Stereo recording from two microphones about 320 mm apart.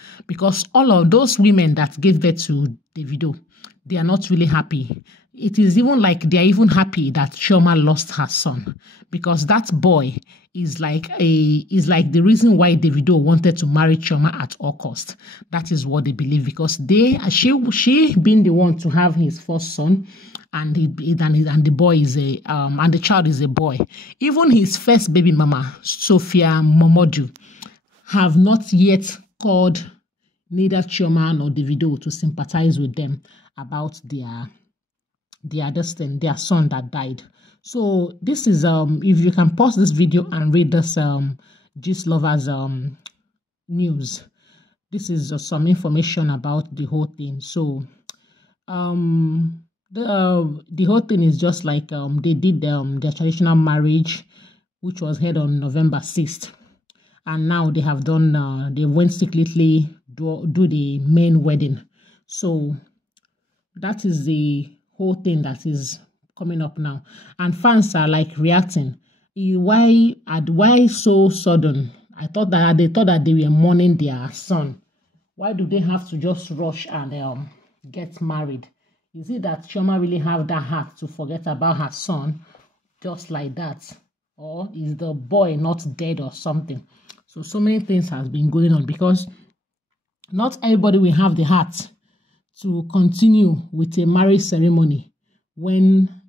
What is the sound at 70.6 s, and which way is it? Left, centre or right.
Speech, left.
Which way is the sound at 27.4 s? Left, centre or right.
Left.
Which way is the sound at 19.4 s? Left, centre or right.
Left.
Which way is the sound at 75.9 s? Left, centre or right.
Left.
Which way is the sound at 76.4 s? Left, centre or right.
Left.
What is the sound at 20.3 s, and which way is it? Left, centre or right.
Speech, left.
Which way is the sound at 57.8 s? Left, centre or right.
Centre.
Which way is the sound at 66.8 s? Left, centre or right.
Left.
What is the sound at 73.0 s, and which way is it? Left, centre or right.
Speech, left.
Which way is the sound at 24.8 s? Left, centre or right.
Left.